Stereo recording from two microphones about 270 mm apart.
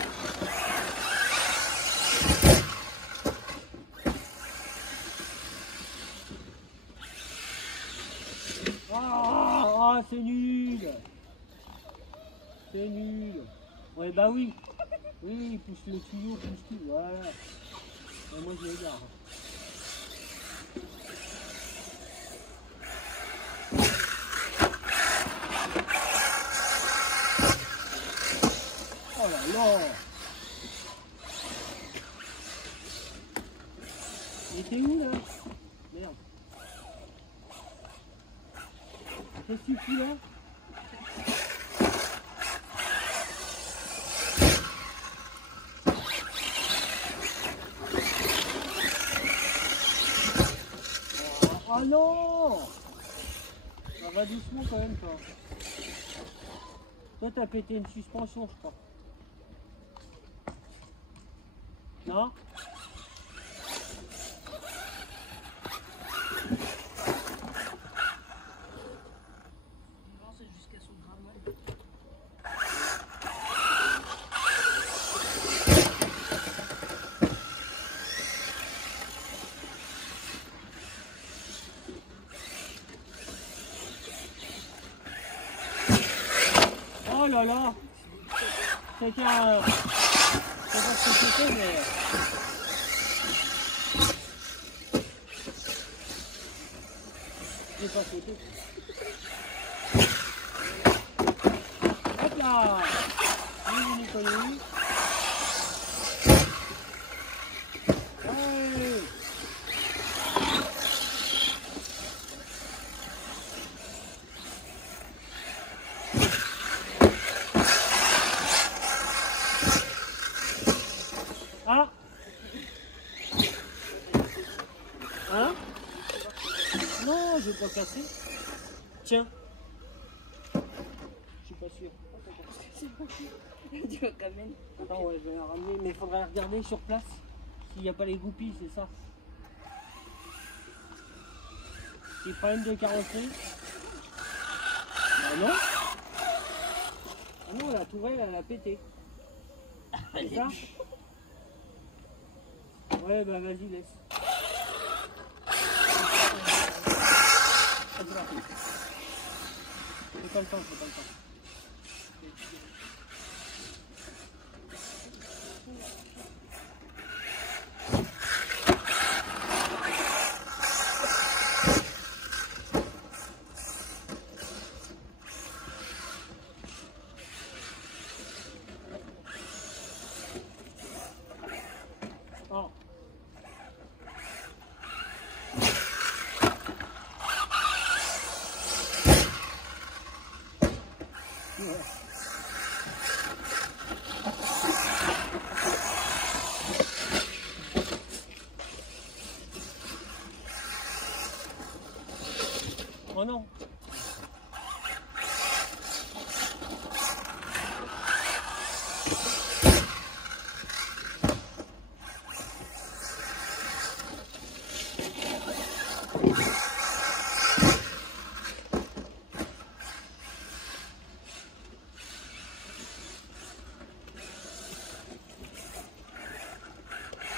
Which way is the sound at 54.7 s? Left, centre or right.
Left.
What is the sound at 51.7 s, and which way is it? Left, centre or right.
Speech, left.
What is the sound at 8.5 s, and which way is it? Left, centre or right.
Vehicle, centre.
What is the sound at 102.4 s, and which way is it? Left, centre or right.
Speech, left.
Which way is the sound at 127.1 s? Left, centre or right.
Left.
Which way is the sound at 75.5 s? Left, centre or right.
Centre.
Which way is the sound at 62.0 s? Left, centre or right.
Left.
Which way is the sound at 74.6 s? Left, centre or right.
Centre.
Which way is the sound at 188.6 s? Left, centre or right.
Centre.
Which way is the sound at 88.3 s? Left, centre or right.
Centre.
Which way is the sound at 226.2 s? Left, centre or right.
Centre.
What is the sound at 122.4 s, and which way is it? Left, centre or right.
Rodents, centre.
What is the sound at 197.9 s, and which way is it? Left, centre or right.
Crushing, centre.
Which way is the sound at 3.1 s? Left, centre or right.
Centre.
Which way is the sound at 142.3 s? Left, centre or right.
Centre.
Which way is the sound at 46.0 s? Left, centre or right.
Centre.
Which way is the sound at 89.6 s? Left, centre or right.
Centre.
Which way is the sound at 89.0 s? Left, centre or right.
Left.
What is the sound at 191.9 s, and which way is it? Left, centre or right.
Music, centre.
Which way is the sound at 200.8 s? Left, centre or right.
Centre.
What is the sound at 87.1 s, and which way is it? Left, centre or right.
Mechanisms, left.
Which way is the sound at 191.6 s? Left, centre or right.
Centre.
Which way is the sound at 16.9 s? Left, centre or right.
Left.